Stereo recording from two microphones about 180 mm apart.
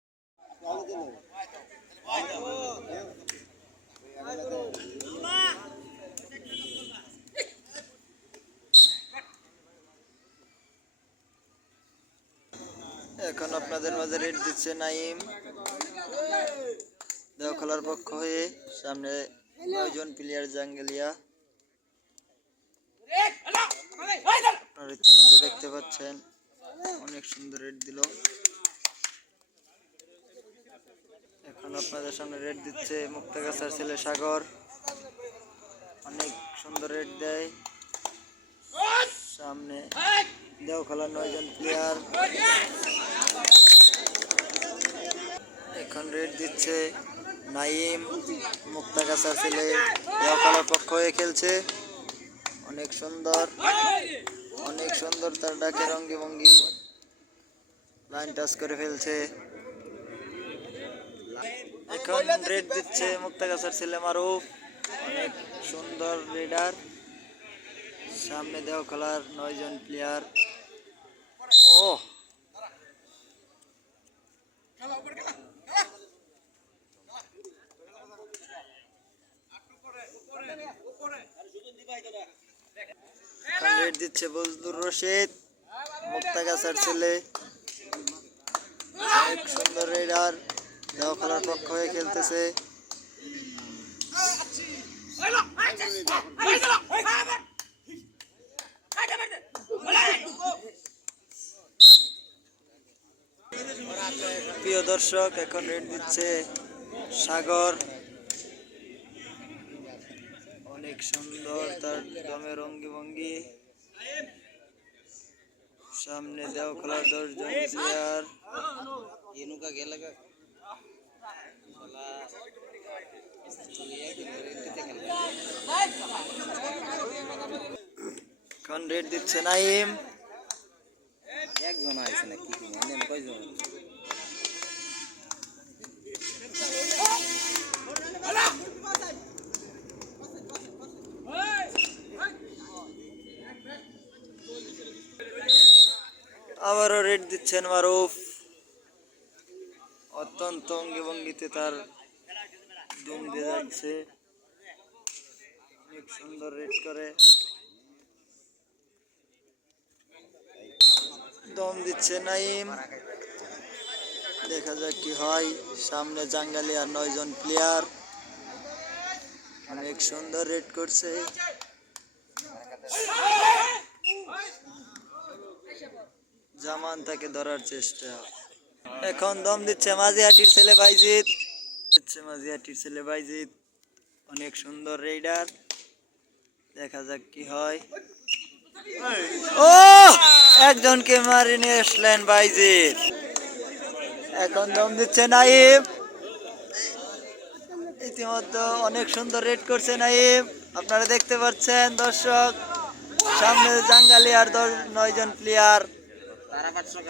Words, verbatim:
এখন আপনাদের মাঝে রেড দিচ্ছে নাইম দেও খেলার পক্ষ হয়ে সামনে নয়জন প্লেয়ার জাঙ্গেলিয়া আপনারা ইতিমধ্যে দেখতে পাচ্ছেন অনেক সুন্দর রেড দিল এখন আপনাদের সামনে রেড দিচ্ছে মুক্তাগাছার ছেলে সাগর অনেক সুন্দর রেড দেয় সামনে দেও খেলার নয়জন প্লেয়ার এখন রেড দিচ্ছে নাইম মুক্তাগাছার ছেলে দেও খেলার পক্ষ হয়ে খেলছে অনেক সুন্দর অনেক সুন্দর তার ডাকে রঙ্গি ভঙ্গি লাইন টাচ করে ফেলছে এখন রেড দিচ্ছে মুক্তাগাছার ছেলে মারুফ অনেক সুন্দর রেডার সামনে দেও খেলার নয়জন প্লেয়ার ও রেড দিচ্ছে বজলুর রশিদ মুক্তাগাছার ছেলে অনেক সুন্দর রেডার দেও খেলার পক্ষ হয়ে খেলতেছে প্রিয় দর্শক এখন রেড দিচ্ছে সাগর অনেক সুন্দর তার দমে রঙ্গি ভঙ্গি সামনে দেও খেলার দশজন প্লেয়ার এখন রেড দিচ্ছে নাইম একজন আছে নাকি কয়জন আবারও রেড দিচ্ছেন মারুফ অত্যন্ত অঙ্গি ভঙ্গিতে তার দুম দিয়ে যাচ্ছে অনেক সুন্দর রেড করে দম দিচ্ছে নাইম দেখা যাক কি হয় সামনে জাঙ্গালিয়ার নয়জন প্লেয়ার অনেক সুন্দর রেড করছে জামান তাকে ধরার চেষ্টা এখন দম দিচ্ছে মাঝিহাটির ছেলে বাইজিৎ দিচ্ছে মাঝিহাটির ছেলে বাইজিৎ অনেক সুন্দর রেডার দেখা যাক কি হয় ও একজনকে মারি নিয়ে আসলেন বাইজিৎ এখন দম দিচ্ছে নাইম ইতিমধ্যে অনেক সুন্দর রেড করছে নাইম আপনারা দেখতে পাচ্ছেন দর্শক সামনে জাঙ্গালিয়ার দশ নয়জন প্লেয়ার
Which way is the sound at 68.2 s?
10° left (ahead or behind).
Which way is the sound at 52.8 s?
20° right (ahead or behind).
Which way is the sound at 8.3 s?
45° right (ahead or behind).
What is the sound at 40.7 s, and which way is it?
A man's voice, 20° left (ahead or behind).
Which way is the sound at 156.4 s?
15° left (ahead or behind).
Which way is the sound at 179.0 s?
5° left (ahead or behind).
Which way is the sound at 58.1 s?
20° right (ahead or behind).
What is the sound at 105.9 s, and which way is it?
Speech, 35° left (ahead or behind).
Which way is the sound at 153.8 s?
30° left (ahead or behind).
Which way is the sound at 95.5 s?
10° left (ahead or behind).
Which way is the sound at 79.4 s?
85° right.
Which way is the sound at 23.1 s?
15° right (ahead or behind).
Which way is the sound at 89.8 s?
15° right (ahead or behind).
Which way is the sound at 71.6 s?
Centre (ahead or behind).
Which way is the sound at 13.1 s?
5° right (ahead or behind).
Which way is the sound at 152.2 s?
90° right.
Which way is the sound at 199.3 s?
Centre (ahead or behind).